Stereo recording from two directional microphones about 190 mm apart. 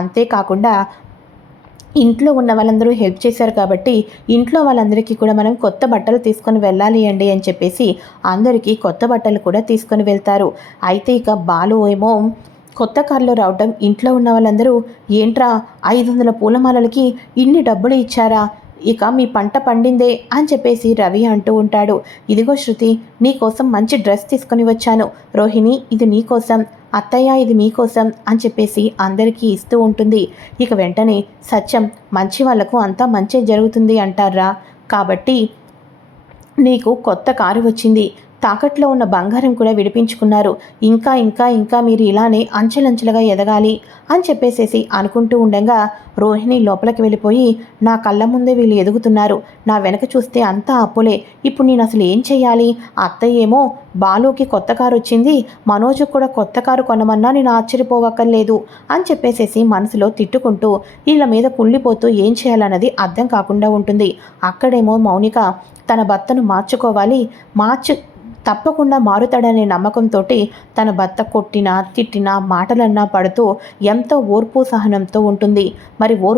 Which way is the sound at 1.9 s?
15° left (ahead or behind).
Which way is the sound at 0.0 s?
15° left (ahead or behind).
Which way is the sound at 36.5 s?
15° left (ahead or behind).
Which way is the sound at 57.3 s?
15° left (ahead or behind).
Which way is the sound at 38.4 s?
15° left (ahead or behind).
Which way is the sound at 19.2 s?
20° left (ahead or behind).